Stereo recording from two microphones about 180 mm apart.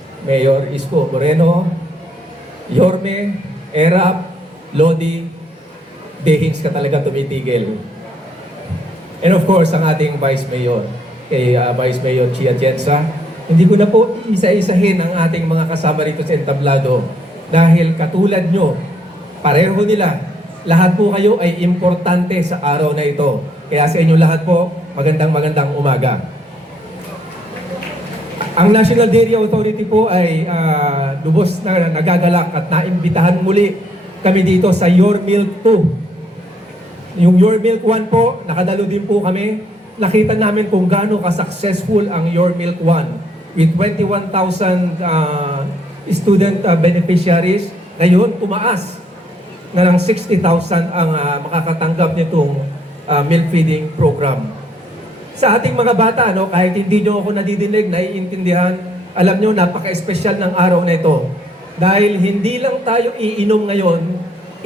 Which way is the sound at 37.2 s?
40° right (ahead or behind).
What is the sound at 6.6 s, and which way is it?
Speech, 35° right (ahead or behind).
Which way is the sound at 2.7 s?
40° right (ahead or behind).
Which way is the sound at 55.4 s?
35° right (ahead or behind).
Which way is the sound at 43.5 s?
35° right (ahead or behind).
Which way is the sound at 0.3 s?
35° right (ahead or behind).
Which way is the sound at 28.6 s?
35° right (ahead or behind).